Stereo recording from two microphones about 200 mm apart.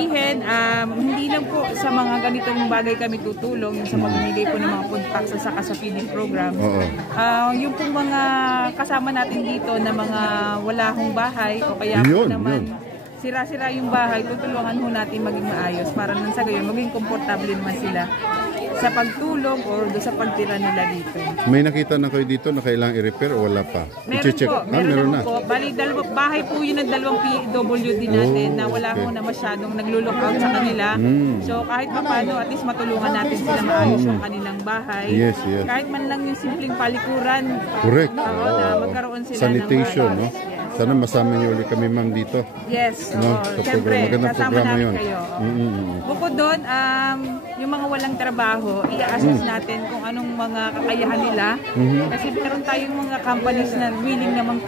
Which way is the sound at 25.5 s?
Centre (ahead or behind).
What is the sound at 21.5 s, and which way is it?
A man's voice, 55° right (ahead or behind).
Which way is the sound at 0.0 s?
5° left (ahead or behind).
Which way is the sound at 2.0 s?
5° left (ahead or behind).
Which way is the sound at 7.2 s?
10° left (ahead or behind).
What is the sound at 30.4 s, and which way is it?
Speech, centre (ahead or behind).